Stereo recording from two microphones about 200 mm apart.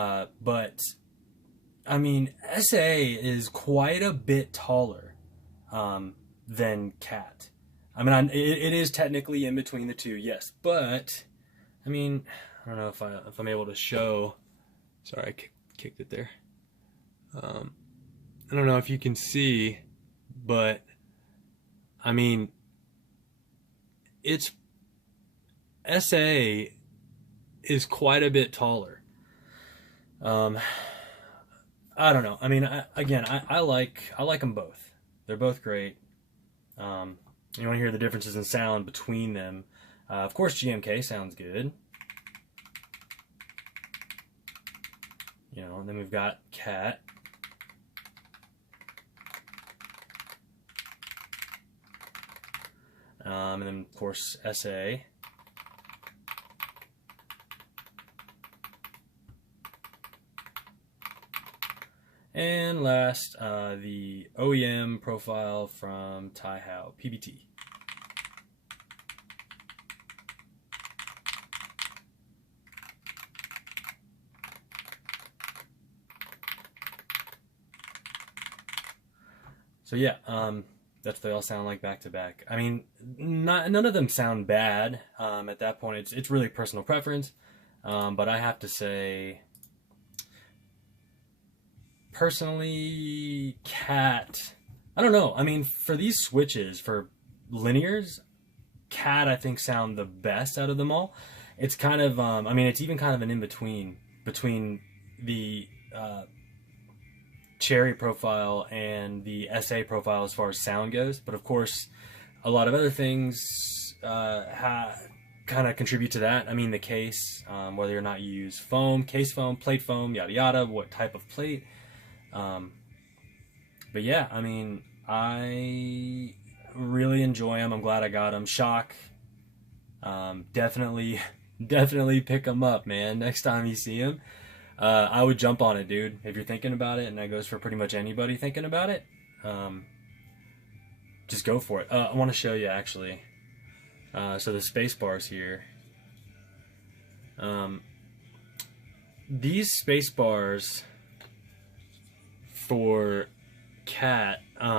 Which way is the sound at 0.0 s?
50° right (ahead or behind).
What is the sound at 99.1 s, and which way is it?
Speech, 55° right (ahead or behind).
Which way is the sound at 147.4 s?
65° right (ahead or behind).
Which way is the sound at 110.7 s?
55° right (ahead or behind).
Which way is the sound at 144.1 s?
55° right (ahead or behind).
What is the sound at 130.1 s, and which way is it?
Speech, 50° right (ahead or behind).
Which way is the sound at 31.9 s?
60° right (ahead or behind).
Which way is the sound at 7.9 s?
50° right (ahead or behind).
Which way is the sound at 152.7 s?
60° right (ahead or behind).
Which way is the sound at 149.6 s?
60° right (ahead or behind).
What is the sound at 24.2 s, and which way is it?
Speech, 60° right (ahead or behind).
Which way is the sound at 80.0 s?
55° right (ahead or behind).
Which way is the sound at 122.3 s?
55° right (ahead or behind).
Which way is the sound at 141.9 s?
55° right (ahead or behind).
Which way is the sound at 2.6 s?
55° right (ahead or behind).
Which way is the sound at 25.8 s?
60° right (ahead or behind).